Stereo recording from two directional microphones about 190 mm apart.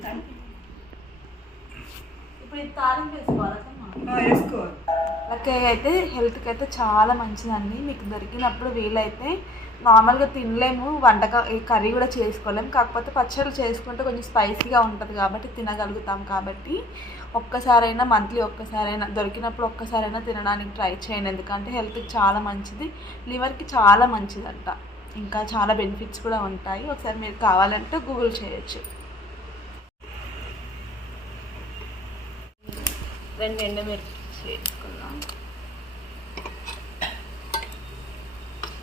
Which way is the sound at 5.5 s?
25° left (ahead or behind).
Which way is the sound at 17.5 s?
20° left (ahead or behind).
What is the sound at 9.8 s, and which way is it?
A woman's voice, 20° left (ahead or behind).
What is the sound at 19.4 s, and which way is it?
A woman's voice, 25° left (ahead or behind).